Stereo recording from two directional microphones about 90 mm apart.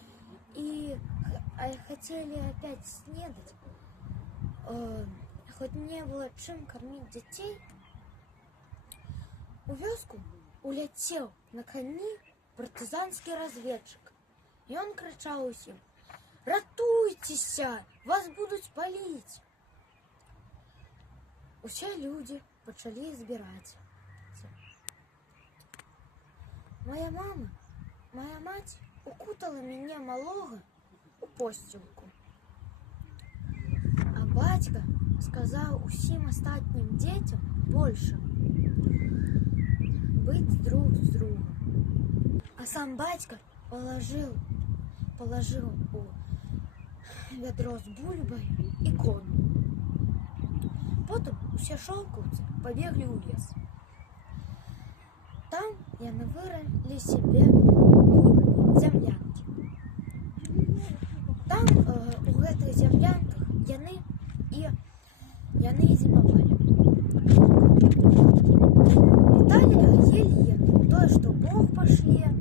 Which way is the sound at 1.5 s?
30° right (ahead or behind).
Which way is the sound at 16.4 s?
40° right (ahead or behind).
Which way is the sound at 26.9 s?
40° right (ahead or behind).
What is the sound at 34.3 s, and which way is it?
A woman's voice, 35° right (ahead or behind).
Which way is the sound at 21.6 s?
35° right (ahead or behind).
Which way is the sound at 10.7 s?
35° right (ahead or behind).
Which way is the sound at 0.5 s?
30° right (ahead or behind).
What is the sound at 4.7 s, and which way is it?
Speech, 30° right (ahead or behind).